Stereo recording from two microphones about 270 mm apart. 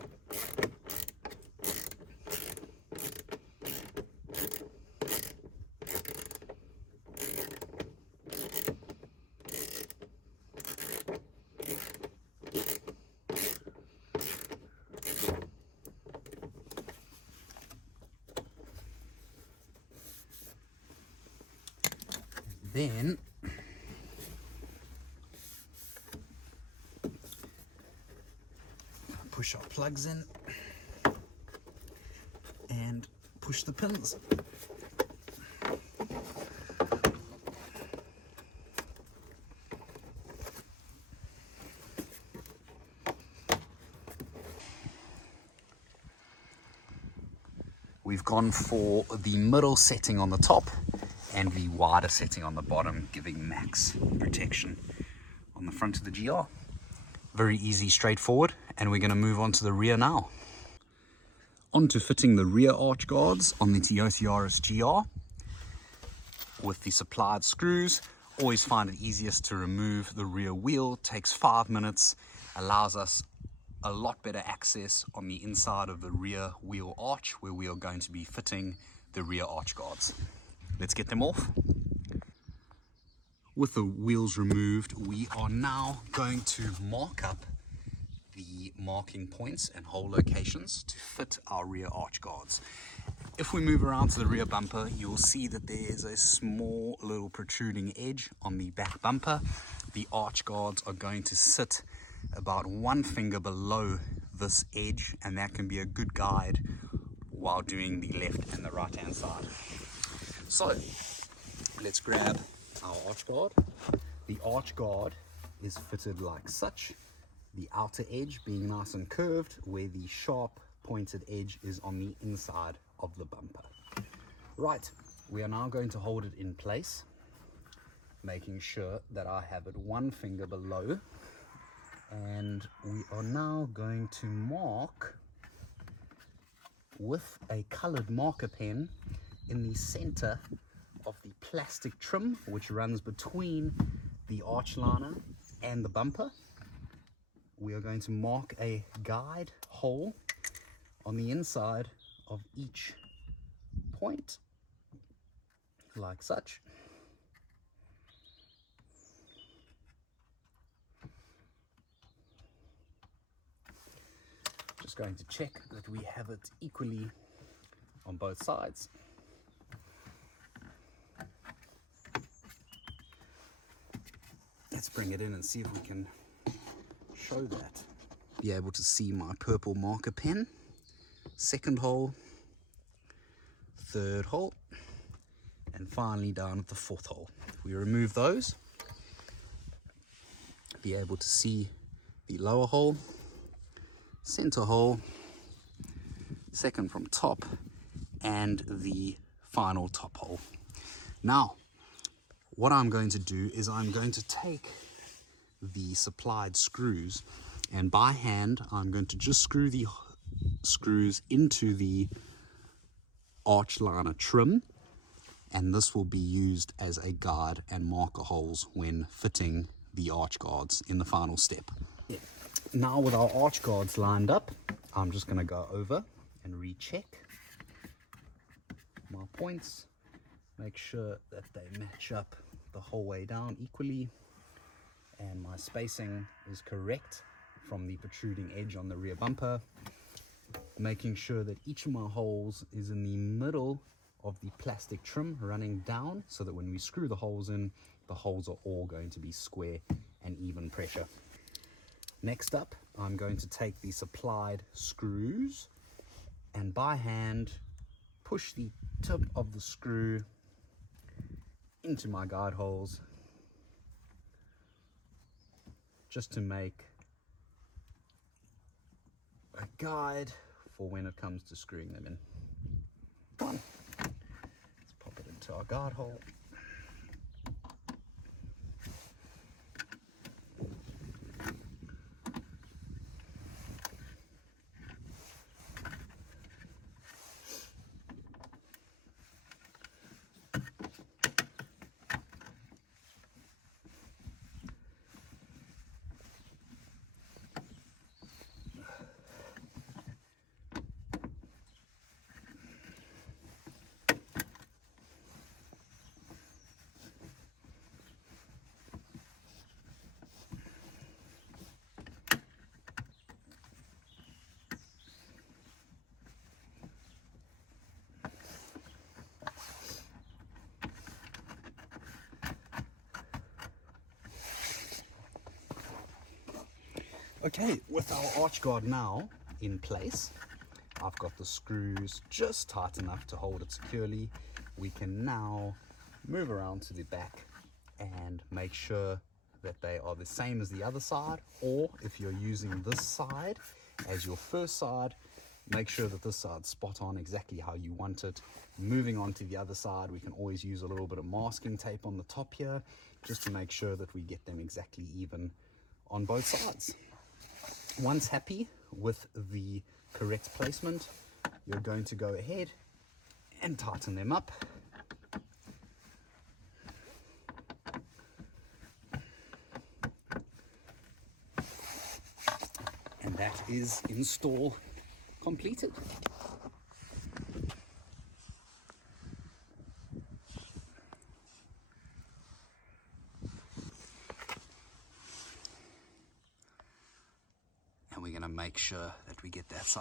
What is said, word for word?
Then push our plugs in and push the pins. We've gone for the middle setting on the top and the wider setting on the bottom, giving max protection on the front of the G R. Very easy, straightforward, and we're going to move on to the rear now. On to fitting the rear arch guards on the Toyota Yaris G R with the supplied screws. Always find it easiest to remove the rear wheel. Takes five minutes, allows us a lot better access on the inside of the rear wheel arch where we are going to be fitting the rear arch guards. Let's get them off. With the wheels removed, we are now going to mark up the marking points and hole locations to fit our rear arch guards. If we move around to the rear bumper, you'll see that there's a small little protruding edge on the back bumper. The arch guards are going to sit about one finger below this edge, and that can be a good guide while doing the left and the right hand side. So let's grab our arch guard. The arch guard is fitted like such, the outer edge being nice and curved, where the sharp pointed edge is on the inside of the bumper. Right, we are now going to hold it in place, making sure that I have it one finger below, and we are now going to mark with a colored marker pen in the center of the plastic trim, which runs between the arch liner and the bumper. We are going to mark a guide hole on the inside of each point, like such. Just going to check that we have it equally on both sides. Let's bring it in and see if we can show that. Be able to see my purple marker pen. Second hole, third hole, and finally down at the fourth hole. We remove those. Be able to see the lower hole, center hole, second from top, and the final top hole. Now, what I'm going to do is I'm going to take the supplied screws, and by hand I'm going to just screw the screws into the arch liner trim, and this will be used as a guide and marker holes when fitting the arch guards in the final step. Now with our arch guards lined up, I'm just going to go over and recheck my points, make sure that they match up the whole way down equally, and my spacing is correct from the protruding edge on the rear bumper, making sure that each of my holes is in the middle of the plastic trim running down, so that when we screw the holes in, the holes are all going to be square and even pressure. Next up, I'm going to take the supplied screws and by hand push the tip of the screw into my guide holes, just to make a guide for when it comes to screwing them in. One. Let's pop it into our guide hole. Okay, with our arch guard now in place, I've got the screws just tight enough to hold it securely. We can now move around to the back and make sure that they are the same as the other side, or if you're using this side as your first side, make sure that this side's spot on exactly how you want it. Moving on to the other side, we can always use a little bit of masking tape on the top here just to make sure that we get them exactly even on both sides. Once happy with the correct placement, you're going to go ahead and tighten them up. And that is install completed. And we're going to make sure that we get that side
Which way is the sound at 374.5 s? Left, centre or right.
Right.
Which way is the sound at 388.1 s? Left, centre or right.
Centre.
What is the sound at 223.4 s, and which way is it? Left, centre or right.
Speech, centre.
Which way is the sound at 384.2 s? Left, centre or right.
Centre.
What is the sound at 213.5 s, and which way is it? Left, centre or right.
Speech, right.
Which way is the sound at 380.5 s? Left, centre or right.
Left.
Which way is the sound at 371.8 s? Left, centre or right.
Right.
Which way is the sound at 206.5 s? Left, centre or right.
Centre.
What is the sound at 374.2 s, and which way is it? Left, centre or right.
Speech, right.